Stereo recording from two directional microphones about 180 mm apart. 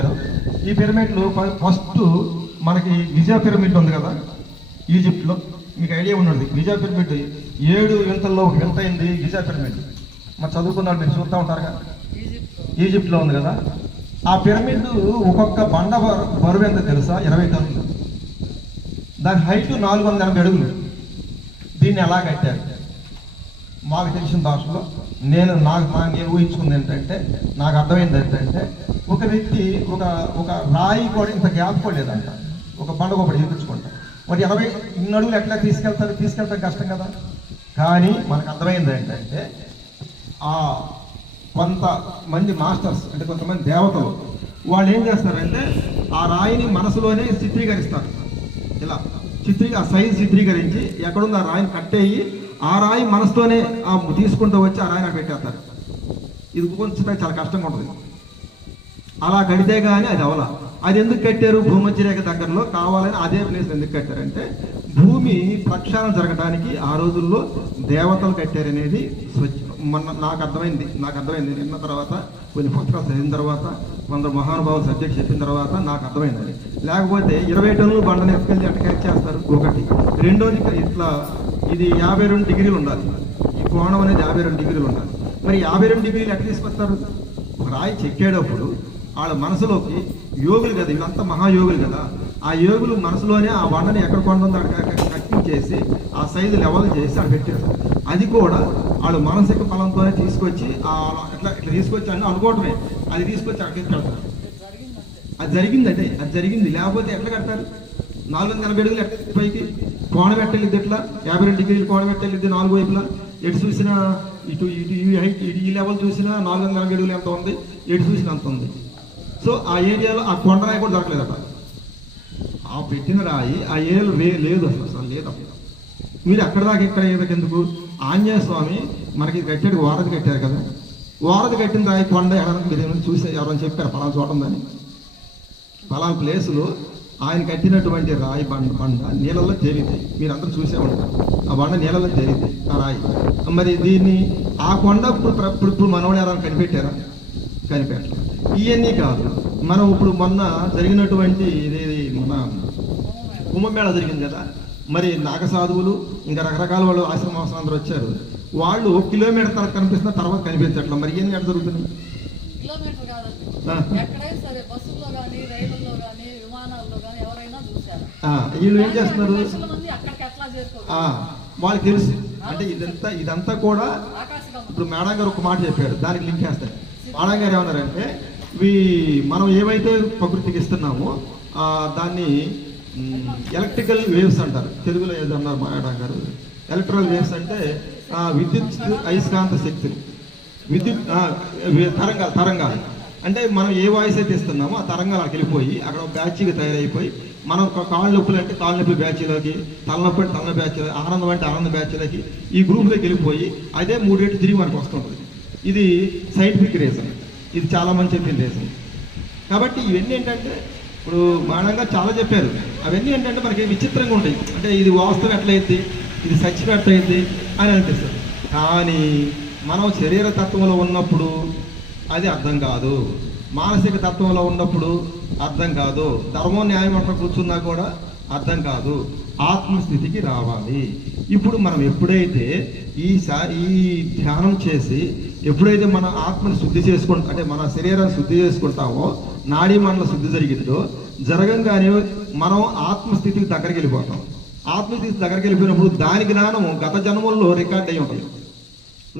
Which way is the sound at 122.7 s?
30° right (ahead or behind).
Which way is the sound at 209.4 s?
30° right (ahead or behind).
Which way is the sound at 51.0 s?
30° right (ahead or behind).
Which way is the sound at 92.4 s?
30° right (ahead or behind).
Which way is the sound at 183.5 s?
30° right (ahead or behind).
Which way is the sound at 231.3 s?
35° right (ahead or behind).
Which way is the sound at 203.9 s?
35° right (ahead or behind).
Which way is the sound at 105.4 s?
35° right (ahead or behind).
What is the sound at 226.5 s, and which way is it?
A man's voice, 35° right (ahead or behind).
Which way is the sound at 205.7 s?
35° right (ahead or behind).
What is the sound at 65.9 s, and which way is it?
A man's voice, 30° right (ahead or behind).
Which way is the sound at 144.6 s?
30° right (ahead or behind).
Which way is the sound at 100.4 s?
30° right (ahead or behind).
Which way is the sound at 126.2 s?
30° right (ahead or behind).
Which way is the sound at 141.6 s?
30° right (ahead or behind).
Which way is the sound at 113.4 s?
35° right (ahead or behind).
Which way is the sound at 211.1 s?
35° right (ahead or behind).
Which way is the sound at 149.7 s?
30° right (ahead or behind).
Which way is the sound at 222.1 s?
35° right (ahead or behind).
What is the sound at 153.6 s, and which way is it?
A man's voice, 30° right (ahead or behind).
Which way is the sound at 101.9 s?
35° right (ahead or behind).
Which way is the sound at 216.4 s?
35° right (ahead or behind).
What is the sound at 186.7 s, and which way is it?
A man's voice, 30° right (ahead or behind).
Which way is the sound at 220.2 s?
35° right (ahead or behind).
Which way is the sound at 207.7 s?
35° right (ahead or behind).